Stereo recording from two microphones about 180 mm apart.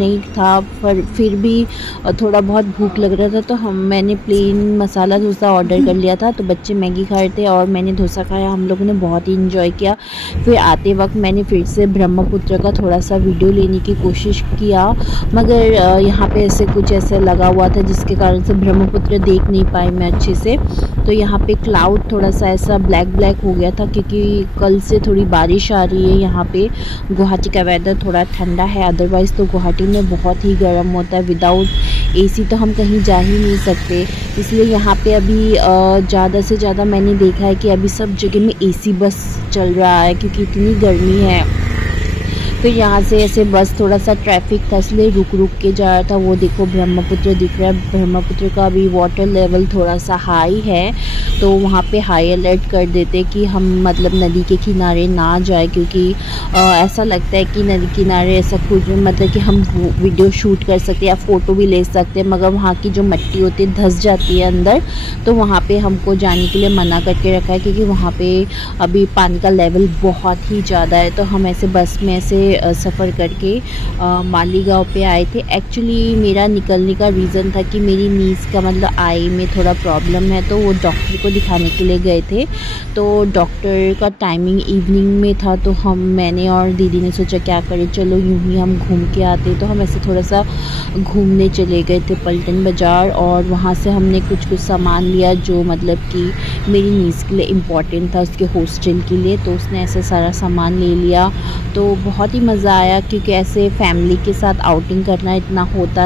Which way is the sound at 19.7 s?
35° left (ahead or behind).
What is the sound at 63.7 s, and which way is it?
Speech, 30° left (ahead or behind).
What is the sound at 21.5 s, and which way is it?
Speech, 35° left (ahead or behind).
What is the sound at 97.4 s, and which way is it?
Speech, 35° left (ahead or behind).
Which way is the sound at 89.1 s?
30° left (ahead or behind).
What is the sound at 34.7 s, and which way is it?
Speech, 35° left (ahead or behind).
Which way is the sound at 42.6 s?
35° left (ahead or behind).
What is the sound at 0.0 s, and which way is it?
Speech, 35° left (ahead or behind).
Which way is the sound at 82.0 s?
35° left (ahead or behind).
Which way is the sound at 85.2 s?
35° left (ahead or behind).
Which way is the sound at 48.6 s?
30° left (ahead or behind).